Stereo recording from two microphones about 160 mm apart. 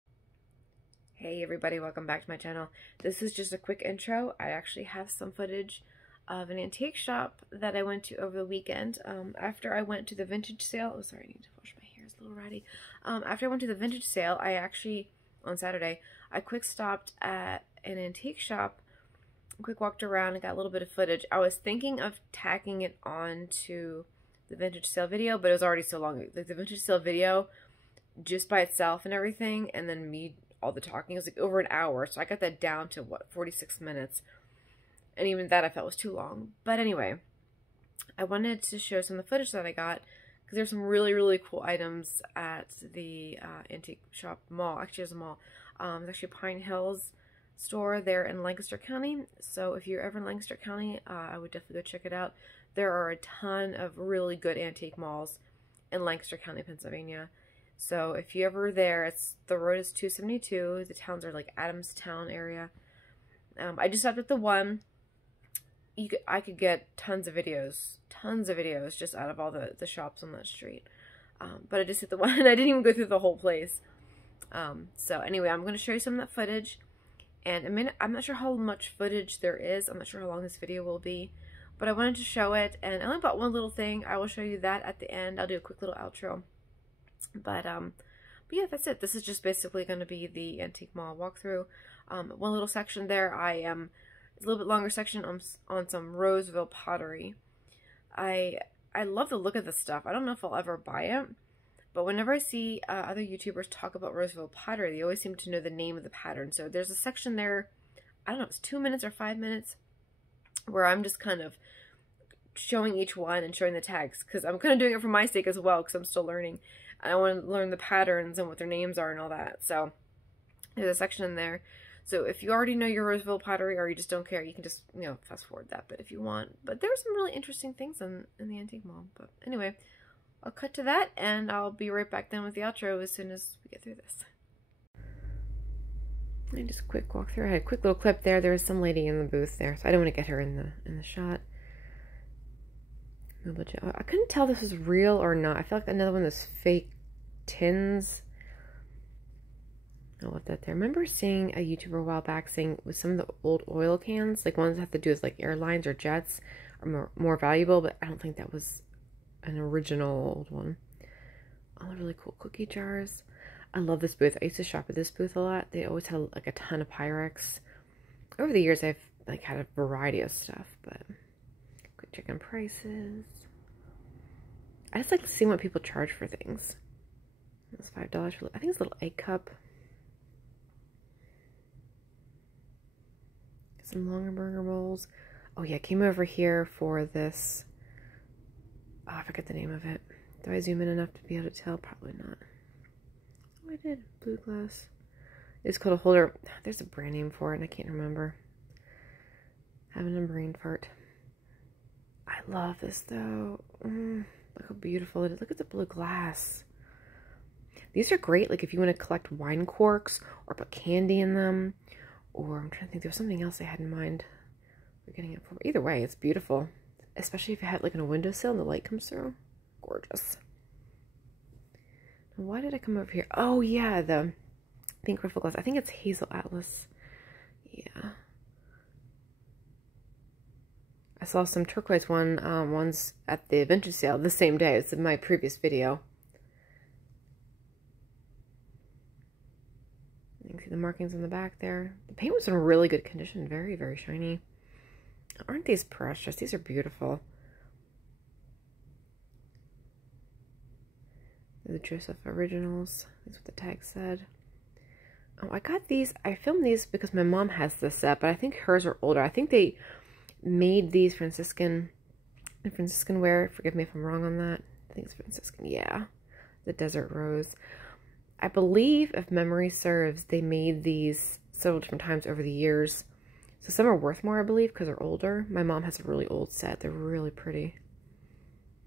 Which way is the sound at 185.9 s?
15° right (ahead or behind).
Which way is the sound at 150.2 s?
10° right (ahead or behind).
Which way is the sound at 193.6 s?
15° right (ahead or behind).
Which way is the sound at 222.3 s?
15° right (ahead or behind).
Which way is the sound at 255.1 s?
15° right (ahead or behind).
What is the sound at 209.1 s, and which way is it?
Speech, 15° right (ahead or behind).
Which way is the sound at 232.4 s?
15° right (ahead or behind).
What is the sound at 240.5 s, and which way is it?
Speech, 10° right (ahead or behind).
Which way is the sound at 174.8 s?
10° right (ahead or behind).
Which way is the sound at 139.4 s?
15° right (ahead or behind).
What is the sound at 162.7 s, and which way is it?
Speech, 10° right (ahead or behind).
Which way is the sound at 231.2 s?
15° right (ahead or behind).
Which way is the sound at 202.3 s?
15° right (ahead or behind).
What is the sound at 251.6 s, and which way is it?
Speech, 15° right (ahead or behind).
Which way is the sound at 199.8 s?
15° right (ahead or behind).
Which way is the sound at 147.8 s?
10° right (ahead or behind).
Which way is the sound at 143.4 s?
10° right (ahead or behind).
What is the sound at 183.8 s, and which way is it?
Speech, 15° right (ahead or behind).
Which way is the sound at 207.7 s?
10° right (ahead or behind).